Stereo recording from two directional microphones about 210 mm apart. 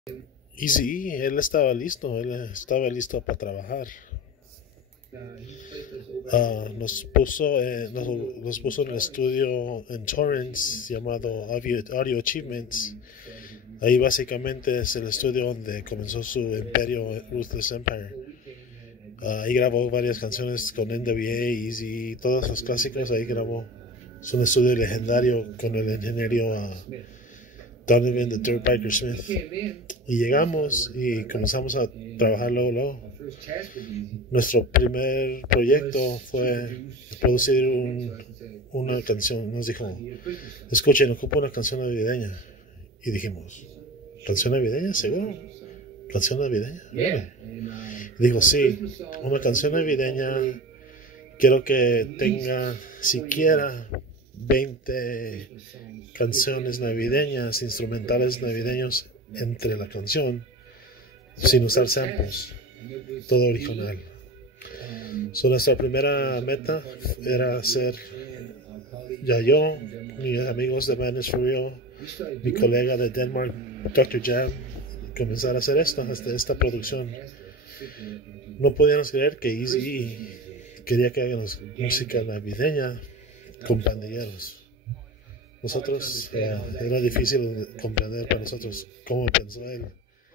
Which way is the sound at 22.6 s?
40° left (ahead or behind).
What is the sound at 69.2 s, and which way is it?
A man's voice, 50° left (ahead or behind).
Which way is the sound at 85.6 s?
45° left (ahead or behind).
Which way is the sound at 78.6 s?
45° left (ahead or behind).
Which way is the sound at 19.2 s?
40° left (ahead or behind).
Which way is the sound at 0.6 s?
40° left (ahead or behind).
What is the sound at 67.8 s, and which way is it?
A man's voice, 45° left (ahead or behind).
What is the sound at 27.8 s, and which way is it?
Speech, 40° left (ahead or behind).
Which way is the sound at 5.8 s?
40° left (ahead or behind).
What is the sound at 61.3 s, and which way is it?
Speech, 45° left (ahead or behind).